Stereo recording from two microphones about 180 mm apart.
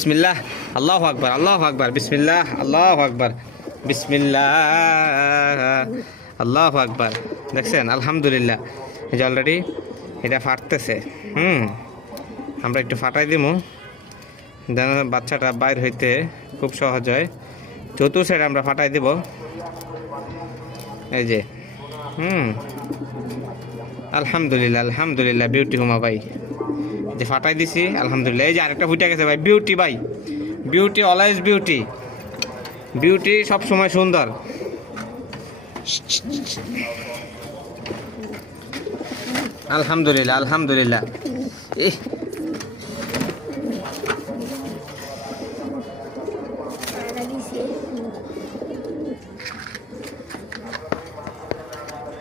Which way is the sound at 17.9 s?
50° left (ahead or behind).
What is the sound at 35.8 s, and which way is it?
Speech, 35° left (ahead or behind).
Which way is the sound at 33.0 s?
55° left (ahead or behind).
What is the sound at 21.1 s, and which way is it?
A man's voice, 40° left (ahead or behind).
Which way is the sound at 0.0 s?
45° left (ahead or behind).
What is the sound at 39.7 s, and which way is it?
Speech, 30° left (ahead or behind).